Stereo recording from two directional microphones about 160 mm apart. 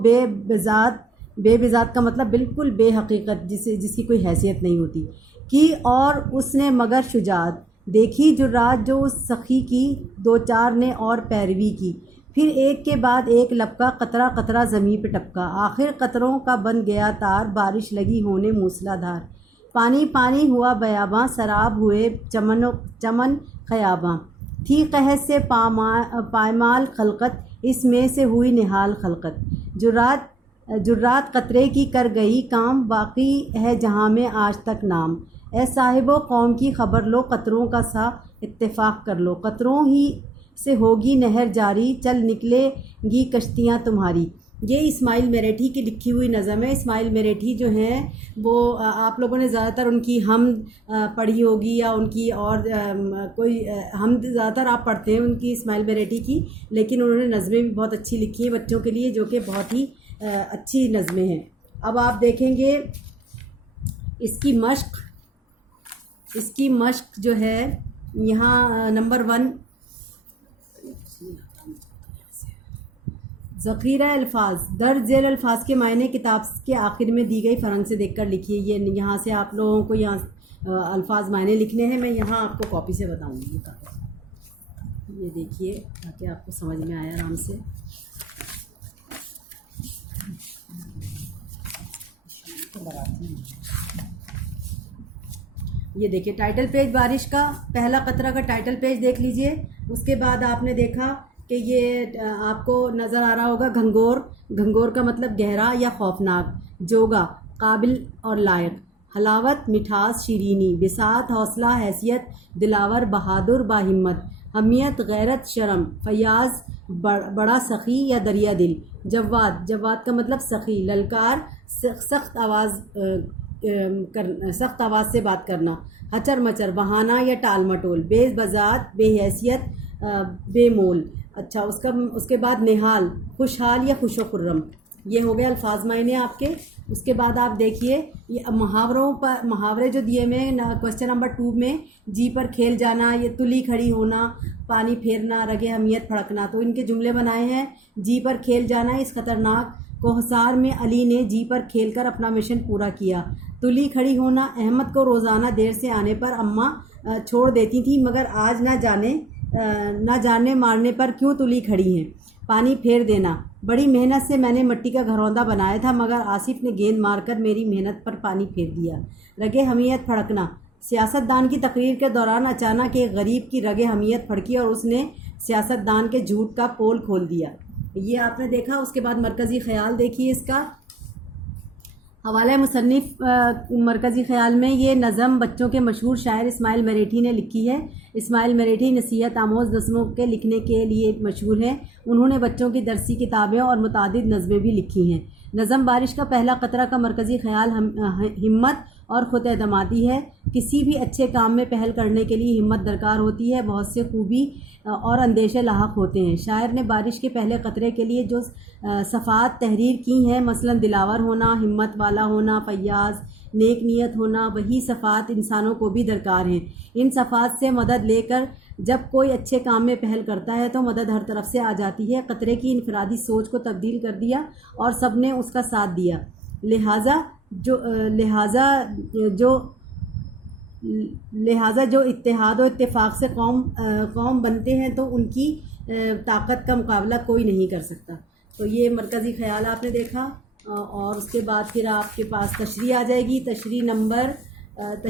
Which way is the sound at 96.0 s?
70° right (ahead or behind).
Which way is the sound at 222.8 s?
40° right (ahead or behind).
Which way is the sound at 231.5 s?
45° right (ahead or behind).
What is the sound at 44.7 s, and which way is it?
Speech, 40° right (ahead or behind).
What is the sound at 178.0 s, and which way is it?
Speech, 50° right (ahead or behind).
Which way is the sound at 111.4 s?
40° right (ahead or behind).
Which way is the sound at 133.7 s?
40° right (ahead or behind).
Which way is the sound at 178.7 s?
60° right (ahead or behind).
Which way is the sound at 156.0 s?
45° right (ahead or behind).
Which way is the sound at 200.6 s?
40° right (ahead or behind).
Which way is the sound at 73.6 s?
45° right (ahead or behind).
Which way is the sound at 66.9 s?
50° right (ahead or behind).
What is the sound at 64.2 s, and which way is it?
Speech, 30° right (ahead or behind).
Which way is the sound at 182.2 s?
50° right (ahead or behind).